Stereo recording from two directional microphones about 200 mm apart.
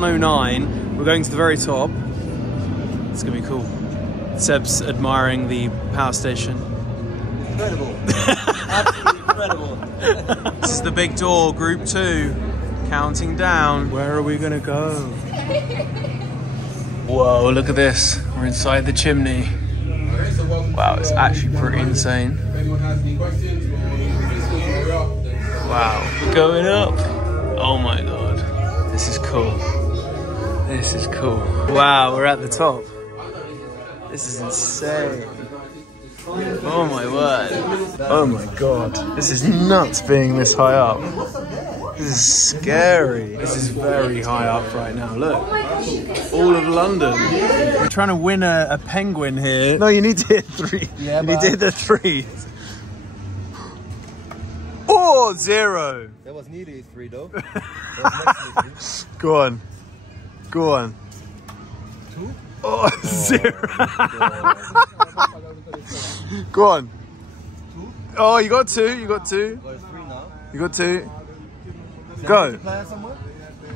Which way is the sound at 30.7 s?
10° right (ahead or behind).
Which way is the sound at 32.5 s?
15° right (ahead or behind).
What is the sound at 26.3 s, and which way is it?
Speech, centre (ahead or behind).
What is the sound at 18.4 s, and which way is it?
Speech, centre (ahead or behind).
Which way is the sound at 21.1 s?
5° right (ahead or behind).